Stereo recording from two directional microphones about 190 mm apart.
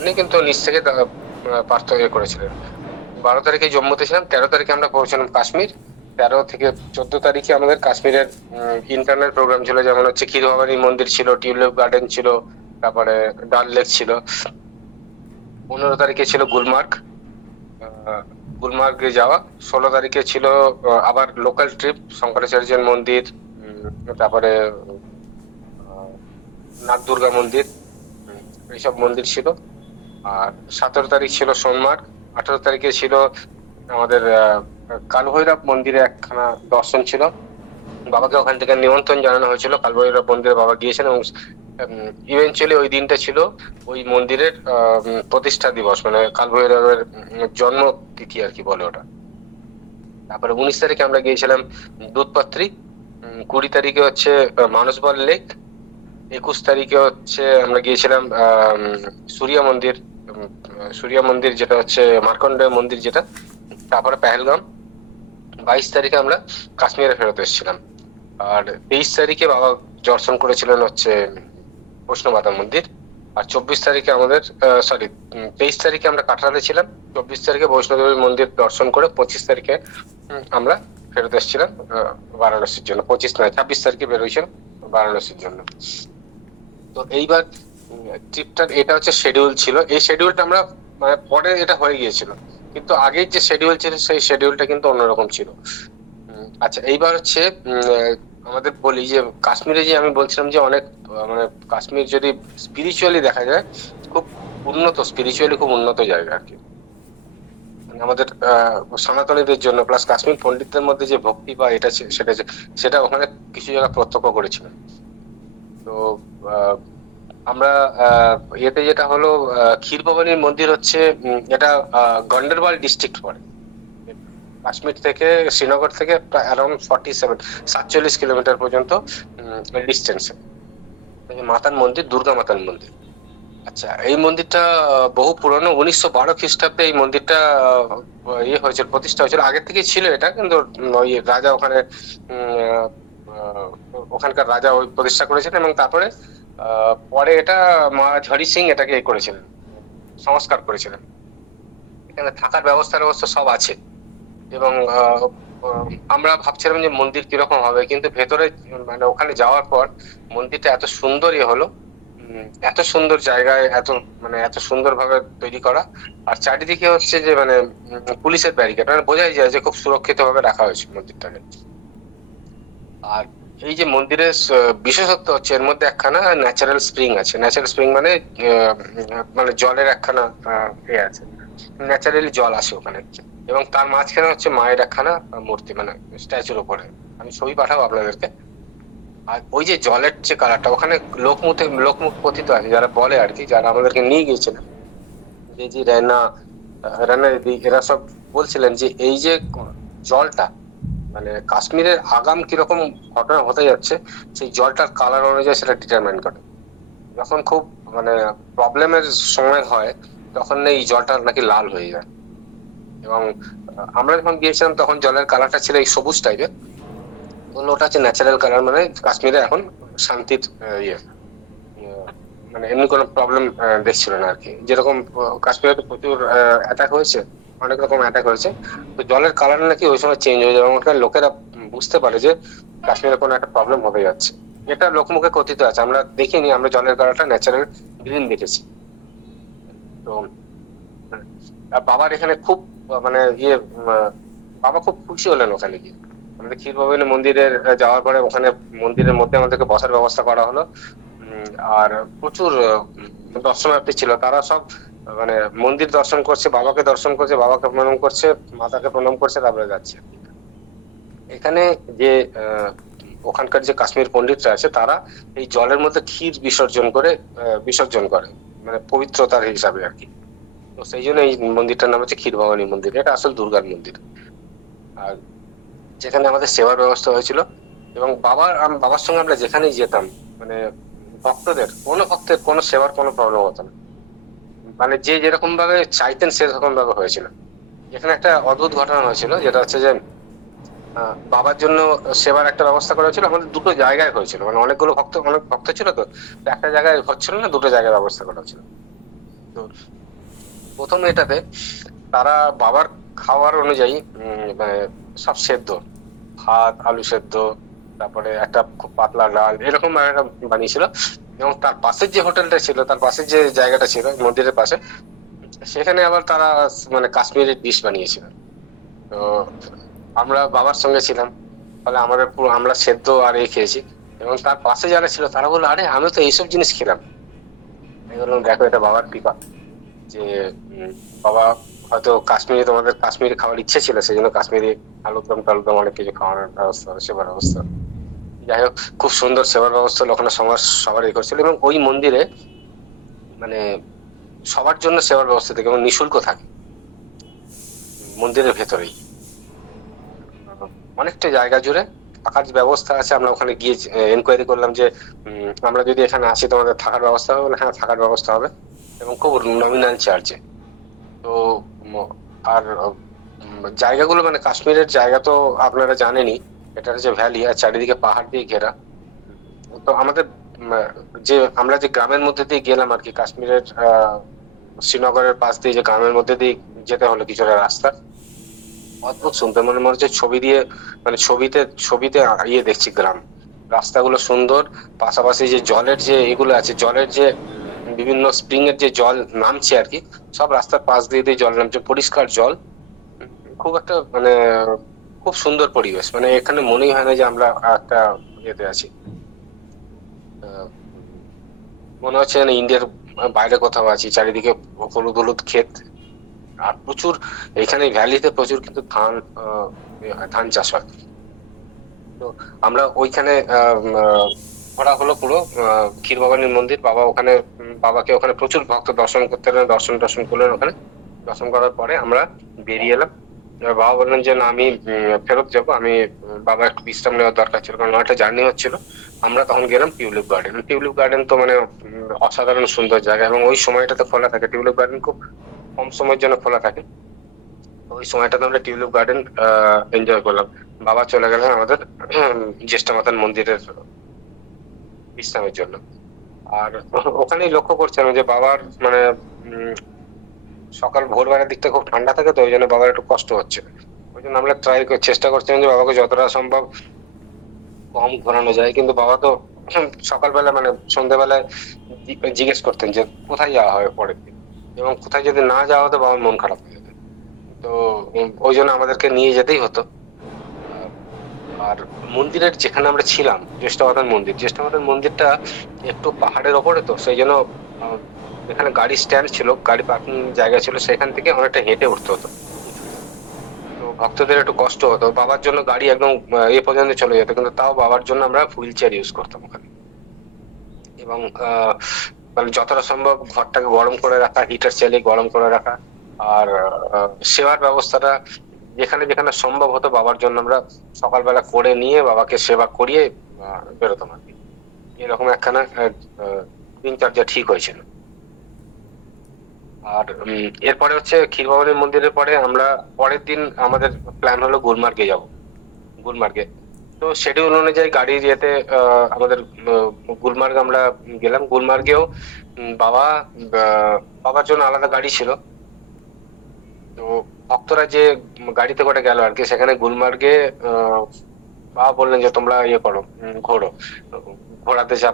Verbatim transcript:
উনি কিন্তু নিজ থেকে পার্থক্য করেছিলেন। বারো তারিখে জম্মুতে ছিলাম, তেরো তারিখে আমরা পৌঁছলাম কাশ্মীর। তেরো থেকে চোদ্দ তারিখে আমাদের কাশ্মীরের ইন্টারনাল প্রোগ্রাম ছিল, যেমন হচ্ছে ক্ষীরভবানী মন্দির ছিল, টিউলিপ গার্ডেন ছিল, তারপরে ডাল লেক ছিল। পনেরো তারিখে ছিল গুলমার্গ, গুলমার্গে যাওয়া। ষোলো তারিখে ছিল আবার লোকাল ট্রিপ, শঙ্করাচার্যের মন্দির, তারপরে নাগ দুর্গা মন্দির, এইসব মন্দির ছিল। আর সতেরো তারিখ ছিল সোনমার্গ। আঠারো তারিখে ছিল আমাদের কালভৈরব মন্দিরে একখানা দর্শন ছিল। বাবাকে ওখান থেকে নিমন্ত্রণ জানানো হয়েছিল, কালভৈরব মন্দিরে বাবা গিয়েছেন এবং ইভেনচুয়ালি ওই দিনটা ছিল ওই মন্দিরের প্রতিষ্ঠা দিবস, মানে কালভৈরবের জন্ম তিথি আর কি বলে ওটা। তারপরে উনিশ তারিখে আমরা গিয়েছিলাম দুধপাত্রী। কুড়ি তারিখে হচ্ছে মানসবল লেক। একুশ তারিখে হচ্ছে আমরা গিয়েছিলাম সূর্য মন্দির, সূর্য মন্দির যেটা হচ্ছে মার্কন্ডেয় মন্দির যেটা। তারপরে পেহেলগাম। বাইশ তারিখে আমরা কাশ্মীরে ফেরত এসেছিলাম। আর তেইশ তারিখে বাবা দর্শন করেছিলেন হচ্ছে বৈষ্ণবাদা মন্দির। আর চব্বিশ তারিখে আমাদের সরি তেইশ তারিখে আমরা কাটরাতে ছিলাম। চব্বিশ তারিখে বৈষ্ণোদেবী মন্দির দর্শন করে পঁচিশ তারিখে আমরা ফেরত এসেছিলাম বারাণসীর জন্য। পঁচিশ নয় ছাব্বিশ তারিখে বেরোইছিলাম বারাণসীর জন্য। তো এইবার ট্রিপটার এটা হচ্ছে শিডিউল ছিল। এই শিডিউলটা আমরা মানে পরে এটা হয়ে গিয়েছিল, কিন্তু আগের যে শিডিউল ছিল সেই শিডিউলটা কিন্তু অন্যরকম ছিল। আচ্ছা, এইবার হচ্ছে আমাদের বলি যে কাশ্মীরে যে আমি বলছিলাম যে অনেক মানে কাশ্মীর যদি স্পিরিচুয়ালি দেখা যায় খুব উন্নত, স্পিরিচুয়ালি খুব উন্নত জায়গা আর কি আমাদের সনাতনীদের জন্য। প্লাস কাশ্মীর পণ্ডিতদের মধ্যে যে ভক্তি বা এটা সেটা সেটা ওখানে কিছু জায়গা প্রত্যক্ষ করেছিলাম। তো আমরা ইয়েতে যেটা হলো ক্ষীরভবানীর মন্দির হচ্ছে এটা গন্ডারবাল ডিস্ট্রিক্ট পড়ে। কাশ্মীর থেকে শ্রীনগর থেকে প্রায় অ্যারাউন্ড ফর্টি সেভেন সাতচল্লিশ কিলোমিটার পর্যন্ত ডিস্টেন্সে মাতার মন্দির, দুর্গা মাতার মন্দির। আচ্ছা, এই মন্দিরটা বহু পুরনো, উনিশশো বারো খ্রিস্টাব্দে এই মন্দিরটা ইয়ে হয়েছিল, প্রতিষ্ঠা হয়েছিল। আগের থেকেই ছিল এটা, কিন্তু ওই রাজা ওখানে ওখানকার রাজা ওই প্রতিষ্ঠা করেছেন এবং তারপরে পরে এটা মহারাজ হরি সিং এটাকে করেছিলেন, সংস্কার করেছিলেন। এখানে থাকার ব্যবস্থা ব্যবস্থা সব আছে এবং আমরা ভাবছিলাম যে মন্দির কিরকম হবে, কিন্তু ভেতরে মানে ওখানে যাওয়ার পর মন্দিরটা এত সুন্দর ইয়ে হলো, এত সুন্দর জায়গায়, এত মানে এত সুন্দর ভাবে তৈরি করা। আর চারিদিকে হচ্ছে যে মানে পুলিশের ব্যারিকেড, মানে বোঝাই যায় যে খুব সুরক্ষিত ভাবে রাখা হয়েছে মন্দিরটাকে। আর এই যে মন্দিরের বিশেষত্ব হচ্ছে এর মধ্যে একখানা ন্যাচারাল স্প্রিং আছে। ন্যাচারাল স্প্রিং মানে মানে জলের একখানা এ আছে, ন্যাচারালি জল আসে ওখানে এবং তার মাঝখানে হচ্ছে মায়ের একখানা মূর্তি, মানে স্ট্যাচুর উপরে। আমি ছবি পাঠাবো আপনাদেরকে। আর ওই যে জলের যে কালারটা, ওখানে লোকমুখে লোকমুখ কথিত আছে, যারা বলে আর কি, যারা আমাদেরকে নিয়ে গিয়েছিলেন, যে যে রানা রানা দিদি এরা সব বলছিলেন যে এই যে জলটা মানে কাশ্মীরের আগাম কিরকম ঘটনা হতে যাচ্ছে সেই জলটার কালার অনুযায়ী সেটা ডিটারমাইন করে। যখন খুব মানে প্রবলেমের সময় হয় তখন এই জলটা নাকি লাল হয়ে যায়। এবং আমরা যখন গিয়েছিলাম তখন জলের কালারটা ছিল এই সবুজ টাইপের, ওটা হচ্ছে ন্যাচারাল কালার, মানে কাশ্মীরে এখন শান্তির ইয়ে, মানে এমনি কোনো প্রবলেম দেখছিল না আর কি। যেরকম কাশ্মীরে তো প্রচুর অ্যাটাক হয়েছে, অনেক রকম অ্যাটাক হয়েছে, তো জলের কালার নাকি ওই সময় চেঞ্জ হয়ে যায় এবং ওখানে লোকেরা বুঝতে পারে যে কাশ্মীরে কোনো একটা প্রবলেম হয়ে যাচ্ছে। এটা লোকমুখে কথিত আছে, আমরা দেখিনি, আমরা জলের কালারটা ন্যাচারাল গ্রিন দেখেছি। তো বাবার এখানে খুব মানে ইয়ে বাবা খুব খুশি হলেন ওখানে গিয়ে। আমাদের ক্ষীরভবানী মন্দিরের যাওয়ার পরে ওখানে মন্দিরের মধ্যে আমাদেরকে বসার ব্যবস্থা করা হলো। আর প্রচুর দর্শনার্থী ছিল, তারা সব মানে মন্দির দর্শন করছে, বাবাকে দর্শন করছে, বাবাকে প্রণাম করছে, মাতাকে প্রণাম করছে, তারপরে যাচ্ছে। এখানে যে ওখানকার যে কাশ্মীর পণ্ডিতরা আছে তারা এই জলের মধ্যে ক্ষীর বিসর্জন করে বিসর্জন করে, মানে পবিত্রতার হিসাবে আর কি। তো সেই জন্য এই মন্দিরটার নাম হচ্ছে ক্ষীরভবানী মন্দির। এটা আসল দুর্গার মন্দির, আর যেখানে আমাদের সেবার ব্যবস্থা হয়েছিল। এবং বাবার বাবার সঙ্গে আমরা যেখানেই যেতাম, মানে ভক্তদের কোনো ভক্তের কোনো সেবার কোনো প্রবলেম হতো না, মানে যে যেরকম ভাবে চাইতেন সেরকম ভাবে হয়েছিল। এখানে একটা অদ্ভুত ঘটনা হয়েছিল, যেটা হচ্ছে যে বাবার জন্য সেবার একটা ব্যবস্থা করা হয়েছিল। আমাদের দুটো জায়গায় হয়েছিল, মানে অনেকগুলো ভক্ত অনেক ভক্ত ছিল, তো একটা জায়গায় হচ্ছিল না, দুটো জায়গায় ব্যবস্থা করা হয়েছিল। তো প্রথম এটাতে তারা বাবার খাওয়ার অনুযায়ী মানে সব সেদ্ধ ভাত, আলু সেদ্ধ, তারপরে একটা খুব পাতলা ডাল, এরকম বানিয়েছিল। এবং তার পাশের যে হোটেলটা ছিল, তার পাশের যে জায়গাটা ছিল মন্দিরের পাশে, সেখানে আবার তারা মানে কাশ্মীরি ডিশ বানিয়েছিল। তো আমরা বাবার সঙ্গে ছিলাম, ফলে আমাদের আমরা সেদ্ধ আর এই খেয়েছি। এবং তার পাশে যারা ছিল তারা বললো, আরে আমি তো এইসব জিনিস খেলাম। আমি বললাম, দেখো এটা বাবার কৃপা, যে বাবা হয়তো কাশ্মীরি, তোমাদের কাশ্মীরি খাওয়ার ইচ্ছে ছিল, সেই জন্য কাশ্মীরি আলুদম টালুদম অনেক কিছু খাওয়ানোর ব্যবস্থা, সেবার ব্যবস্থা। যাই হোক, খুব সুন্দর সেবার ব্যবস্থা ওখানে সবার সবার এই করছিল। এবং ওই মন্দিরে মানে সবার জন্য সেবার ব্যবস্থা থাকে এবং নিঃশুল্ক থাকে মন্দিরের ভেতরেই, অনেকটা জায়গা জুড়ে থাকার ব্যবস্থা আছে। আমরা ওখানে গিয়ে এনকোয়ারি করলাম যে আমরা যদি এখানে আসি তোমাদের থাকার ব্যবস্থা হবে? হ্যাঁ, থাকার ব্যবস্থা হবে, এবং খুব নমিনাল চার্জে। তো আর জায়গাগুলো মানে কাশ্মীরের জায়গা তো আপনারা জানেনই, এটা হচ্ছে ভ্যালি আর চারিদিকে পাহাড় দিয়ে ঘেরা। তো আমাদের যে আমরা যে গ্রামের মধ্যে দিয়ে গেলাম আর কি, কাশ্মীরের আহ শ্রীনগরের পাশ দিয়ে যে গ্রামের মধ্যে দিয়ে যেতে হলো কিছুটা রাস্তা, অদ্ভুত সুন্দর, মনে মনে হচ্ছে ছবি দিয়ে মানে ছবিতে ছবিতে ইয়ে দেখছি গ্রাম। রাস্তাগুলো সুন্দর, পাশাপাশি যে জলের যে এগুলো আছে, জলের যে বিভিন্ন স্প্রিং এর যে জল নামছে আর কি, সব রাস্তার পাশ দিয়ে দিয়ে জল নামছে, পরিষ্কার জল। খুব একটা মানে খুব সুন্দর পরিবেশ, মানে এখানে মনেই হয় না যে আমরা একটা ইয়েতে আছি, মনে হচ্ছে না ইন্ডিয়ার বাইরে কোথাও আছি। চারিদিকে হলুদ হলুদ ক্ষেত, আর প্রচুর এখানে ভ্যালিতে প্রচুর কিন্তু ধান ধান চাষ হয়। তো আমরা ওইখানে ঘোরা হলো পুরো ক্ষীরভবানী মন্দির। বাবা ওখানে বাবাকে ওখানে প্রচুর ভক্ত দর্শন করতে দর্শন দর্শন করলেন। ওখানে দর্শন করার পরে আমরা বেরিয়ে এলাম। বাবা বললেন যে না, আমি ফেরত যাবো, আমি বাবা একটু বিশ্রাম নেওয়ার দরকার ছিল, কারণ অনেকটা জার্নি হচ্ছিল। আমরা তখন গেলাম টিউলিপ গার্ডেন। টিউলিপ গার্ডেন তো মানে অসাধারণ সুন্দর জায়গা, এবং ওই সময়টাতে খোলা থাকে। টিউলিপ গার্ডেন খুব কম সময়ের জন্য খোলা থাকে, ওই সময়টাতে আমরা টিউলিপ গার্ডেন এনজয় করলাম। বাবা চলে গেলেন আমাদের জ্যেষ্ঠা মাতার মন্দিরের বিশ্রামের জন্য। আর ওখানেই লক্ষ্য করছেন যে বাবার মানে সকাল ভোরবেলার দিকটা খুব ঠান্ডা থাকে, তো ওই জন্য বাবার একটু কষ্ট হচ্ছে। ওই জন্য আমরা ট্রাই চেষ্টা করছিলাম যে বাবাকে যতটা সম্ভব কম ঘোরানো যায়। কিন্তু বাবা তো সকালবেলা মানে সন্ধ্যেবেলায় জিজ্ঞেস করতেন যে কোথায় যাওয়া হবে পরের দিন, এবং কোথায় যদি না যাওয়া হতো বাবার মন খারাপ হয়ে যেত। তো ওই জন্য আমাদেরকে নিয়ে যেতেই হতো। আর মন্দিরের যেখানে আমরা ছিলাম, জ্যেষ্ঠা মাতার মন্দির, জ্যেষ্ঠা মাতার মন্দিরটা একটু পাহাড়ের ওপরে, তো সেই জন্য এখানে গাড়ি স্ট্যান্ড ছিল, গাড়ি পার্কিং জায়গা ছিল, সেখান থেকে অনেকটা হেঁটে উঠতে হতো। তো ভক্তদের একটু কষ্ট হতো। বাবার জন্য গাড়ি একদম এ পর্যন্ত চলে যেত, কিন্তু তাও বাবার জন্য আমরা হুইল চেয়ার ইউজ করতাম ওখানে। এবং আহ মানে যতটা সম্ভব ঘরটাকে গরম করে রাখা, হিটার চালিয়ে গরম করে রাখা, আর সেবার ব্যবস্থাটা যেখানে যেখানে সম্ভব হতো বাবার জন্য আমরা সকালবেলা করে নিয়ে বাবাকে সেবা করিয়ে বেরোতাম আর কি। এরকম একখানা দিনচর্যা ঠিক হয়েছিল। আর এরপরে হচ্ছে ক্ষীরভবানী মন্দিরের পরে আমরা পরের দিন আমাদের প্ল্যান হলো গুলমার্গে যাব। গুলমার্গে তো শিডিউল অনুযায়ী গাড়ি যেতে আমাদের গুলমার্গ আমরা গেলাম। গুলমার্গেও বাবা বাবার জন্য আলাদা গাড়ি ছিল, তো ভক্তরা যে গাড়িতে করে গেল আর কি, সেখানে গুলমার্গে বাবা বললেন যে তোমরা ইয়ে করো, ঘোরো, ঘোড়াতে চাপ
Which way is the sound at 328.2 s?
70° right (ahead or behind).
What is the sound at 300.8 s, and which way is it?
Speech, 65° right (ahead or behind).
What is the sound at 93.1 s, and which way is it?
Speech, 80° right.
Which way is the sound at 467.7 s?
70° right (ahead or behind).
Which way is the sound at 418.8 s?
80° right.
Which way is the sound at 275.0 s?
70° right (ahead or behind).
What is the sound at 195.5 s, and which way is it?
A man's voice, 80° right.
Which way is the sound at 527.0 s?
70° right (ahead or behind).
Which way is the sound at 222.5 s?
70° right (ahead or behind).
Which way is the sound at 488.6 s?
75° right (ahead or behind).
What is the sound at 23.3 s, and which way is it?
Speech, 70° right (ahead or behind).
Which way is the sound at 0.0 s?
70° right (ahead or behind).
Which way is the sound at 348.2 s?
70° right (ahead or behind).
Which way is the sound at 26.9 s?
70° right (ahead or behind).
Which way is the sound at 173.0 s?
75° right (ahead or behind).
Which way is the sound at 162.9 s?
75° right (ahead or behind).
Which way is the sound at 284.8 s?
70° right (ahead or behind).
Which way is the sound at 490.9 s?
70° right (ahead or behind).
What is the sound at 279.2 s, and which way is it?
Speech, 70° right (ahead or behind).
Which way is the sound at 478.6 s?
70° right (ahead or behind).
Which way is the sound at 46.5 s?
70° right (ahead or behind).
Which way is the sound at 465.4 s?
75° right (ahead or behind).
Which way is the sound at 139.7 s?
80° right.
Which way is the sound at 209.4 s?
75° right (ahead or behind).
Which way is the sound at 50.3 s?
70° right (ahead or behind).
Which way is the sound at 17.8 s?
65° right (ahead or behind).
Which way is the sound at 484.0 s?
70° right (ahead or behind).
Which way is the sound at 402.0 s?
75° right (ahead or behind).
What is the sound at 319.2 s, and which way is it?
A man's voice, 65° right (ahead or behind).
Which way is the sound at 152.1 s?
75° right (ahead or behind).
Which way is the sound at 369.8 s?
70° right (ahead or behind).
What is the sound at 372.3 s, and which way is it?
Speech, 80° right.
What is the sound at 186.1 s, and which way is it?
A man's voice, 80° right.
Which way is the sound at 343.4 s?
75° right (ahead or behind).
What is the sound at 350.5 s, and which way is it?
Speech, 70° right (ahead or behind).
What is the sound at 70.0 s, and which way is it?
A man's voice, 80° right.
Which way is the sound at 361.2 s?
70° right (ahead or behind).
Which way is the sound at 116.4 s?
70° right (ahead or behind).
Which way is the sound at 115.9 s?
65° right (ahead or behind).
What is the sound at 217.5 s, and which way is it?
A man's voice, 70° right (ahead or behind).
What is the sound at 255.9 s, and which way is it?
Speech, 75° right (ahead or behind).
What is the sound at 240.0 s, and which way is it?
A man's voice, 70° right (ahead or behind).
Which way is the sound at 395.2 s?
80° right.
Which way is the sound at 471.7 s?
70° right (ahead or behind).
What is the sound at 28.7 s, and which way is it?
A man's voice, 75° right (ahead or behind).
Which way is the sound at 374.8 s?
75° right (ahead or behind).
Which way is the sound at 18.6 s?
70° right (ahead or behind).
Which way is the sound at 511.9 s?
70° right (ahead or behind).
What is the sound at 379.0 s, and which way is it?
A man's voice, 75° right (ahead or behind).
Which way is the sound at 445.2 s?
75° right (ahead or behind).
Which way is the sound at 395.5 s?
75° right (ahead or behind).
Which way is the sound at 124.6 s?
70° right (ahead or behind).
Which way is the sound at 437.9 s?
75° right (ahead or behind).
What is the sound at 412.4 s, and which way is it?
A man's voice, 75° right (ahead or behind).